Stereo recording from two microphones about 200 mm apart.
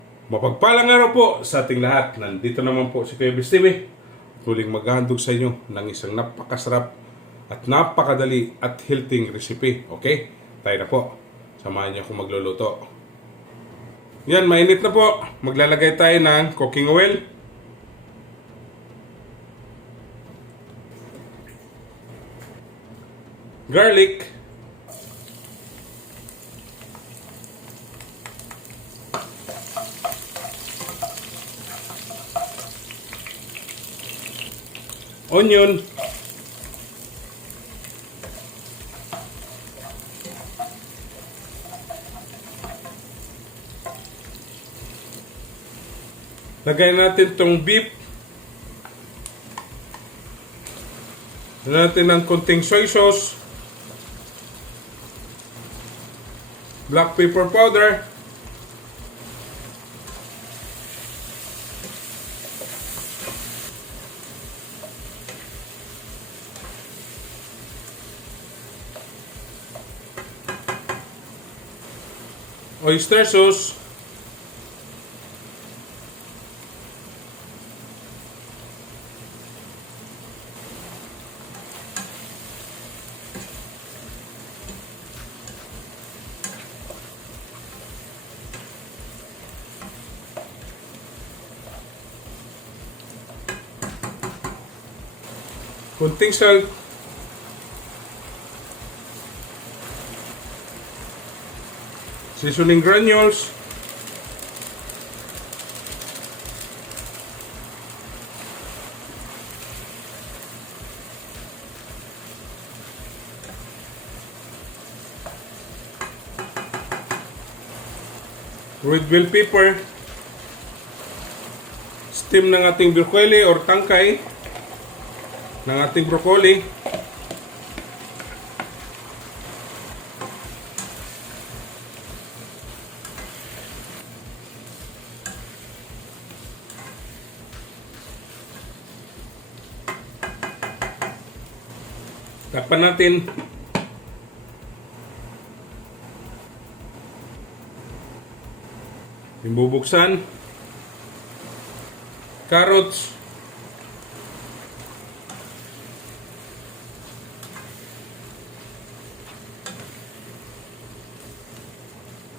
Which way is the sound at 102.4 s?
55° left (ahead or behind).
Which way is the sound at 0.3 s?
35° left (ahead or behind).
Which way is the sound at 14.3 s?
35° left (ahead or behind).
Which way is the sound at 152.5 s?
50° left (ahead or behind).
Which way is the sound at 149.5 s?
40° left (ahead or behind).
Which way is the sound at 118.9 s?
50° left (ahead or behind).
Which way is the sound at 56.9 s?
50° left (ahead or behind).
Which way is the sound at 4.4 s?
40° left (ahead or behind).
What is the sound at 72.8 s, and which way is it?
Speech, 50° left (ahead or behind).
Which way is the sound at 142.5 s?
50° left (ahead or behind).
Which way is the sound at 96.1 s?
55° left (ahead or behind).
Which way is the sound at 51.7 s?
50° left (ahead or behind).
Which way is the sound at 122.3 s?
45° left (ahead or behind).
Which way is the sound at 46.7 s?
45° left (ahead or behind).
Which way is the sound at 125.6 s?
50° left (ahead or behind).